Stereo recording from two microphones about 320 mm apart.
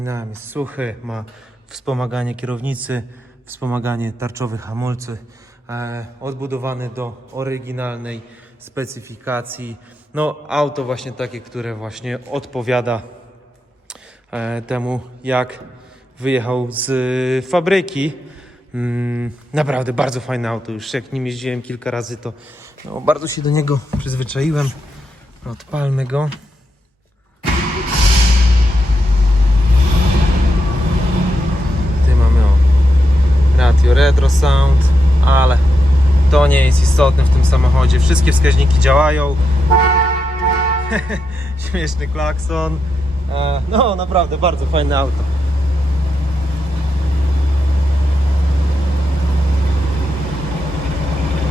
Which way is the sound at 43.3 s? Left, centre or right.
Centre.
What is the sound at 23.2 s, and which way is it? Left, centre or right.
A man's voice, centre.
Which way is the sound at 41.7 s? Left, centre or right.
Centre.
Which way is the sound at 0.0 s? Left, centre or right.
Centre.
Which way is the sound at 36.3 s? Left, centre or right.
Centre.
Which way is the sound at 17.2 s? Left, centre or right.
Centre.